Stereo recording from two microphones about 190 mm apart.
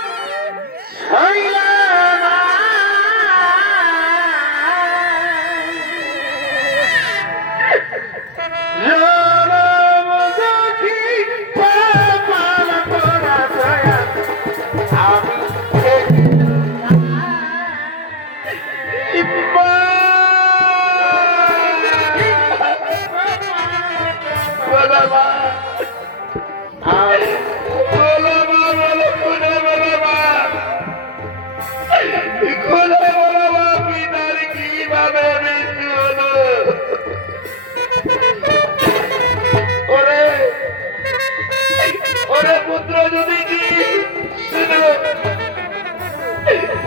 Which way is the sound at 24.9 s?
35° right (ahead or behind).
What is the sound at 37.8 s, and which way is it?
Music, 60° right (ahead or behind).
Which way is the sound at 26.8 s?
30° right (ahead or behind).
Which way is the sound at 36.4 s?
55° right (ahead or behind).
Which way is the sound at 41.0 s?
60° right (ahead or behind).